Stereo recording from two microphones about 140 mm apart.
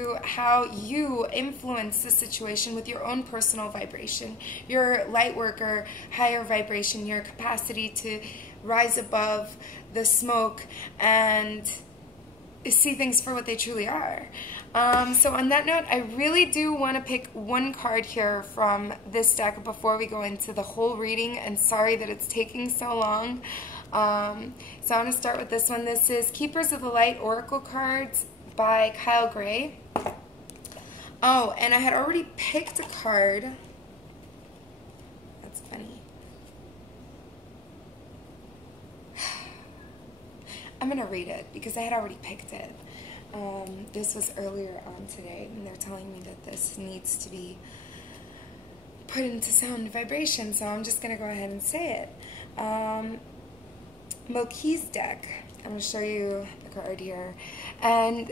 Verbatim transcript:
how you influence the situation with your own personal vibration, your light work or higher vibration, your capacity to rise above the smoke and see things for what they truly are. Um, so on that note, I really do want to pick one card here from this deck before we go into the whole reading, and sorry that it's taking so long. Um, so I'm going to start with this one. This is Keepers of the Light Oracle Cards by Kyle Gray. Oh, and I had already picked a card. That's funny. I'm going to read it because I had already picked it. Um, this was earlier on today, and they're telling me that this needs to be put into sound vibration, so I'm just going to go ahead and say it. Um, Moki's deck. I'm going to show you the card here. And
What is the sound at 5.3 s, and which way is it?
A woman's voice, 30° left (ahead or behind).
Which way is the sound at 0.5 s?
75° left (ahead or behind).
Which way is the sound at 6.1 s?
65° left (ahead or behind).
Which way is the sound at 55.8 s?
75° left (ahead or behind).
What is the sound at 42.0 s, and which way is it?
A woman's voice, 65° left (ahead or behind).